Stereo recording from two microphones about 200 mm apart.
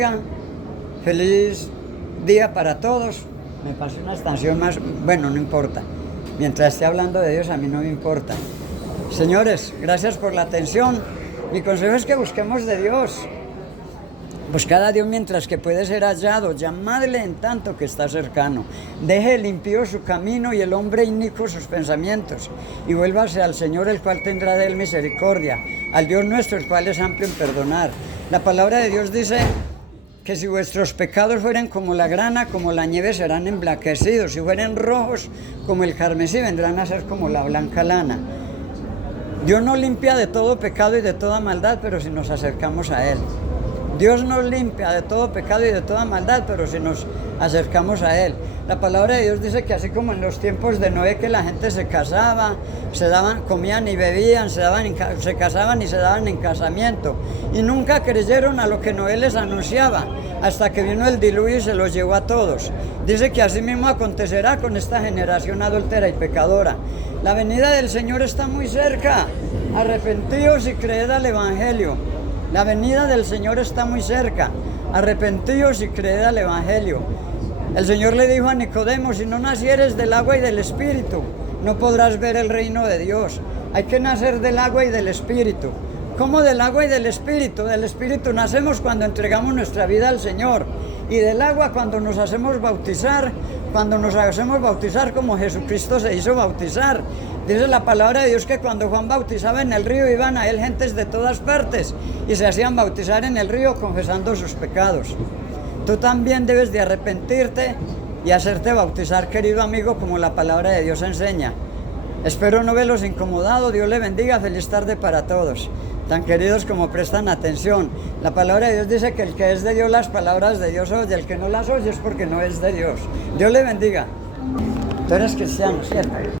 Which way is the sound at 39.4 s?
60° right (ahead or behind).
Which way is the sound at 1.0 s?
55° right (ahead or behind).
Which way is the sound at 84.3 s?
55° right (ahead or behind).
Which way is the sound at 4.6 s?
60° right (ahead or behind).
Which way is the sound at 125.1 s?
25° right (ahead or behind).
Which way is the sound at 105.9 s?
60° right (ahead or behind).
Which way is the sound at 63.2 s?
60° right (ahead or behind).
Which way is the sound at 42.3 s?
60° right (ahead or behind).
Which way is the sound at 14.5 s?
60° right (ahead or behind).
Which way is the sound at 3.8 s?
35° right (ahead or behind).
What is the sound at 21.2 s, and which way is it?
Speech, 60° right (ahead or behind).